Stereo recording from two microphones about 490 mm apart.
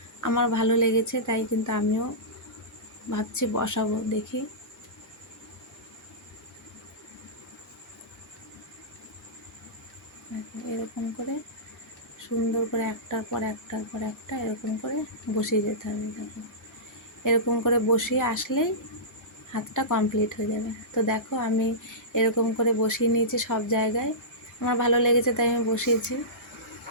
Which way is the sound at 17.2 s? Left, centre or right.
Left.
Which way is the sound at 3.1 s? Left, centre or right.
Left.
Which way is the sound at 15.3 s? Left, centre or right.
Left.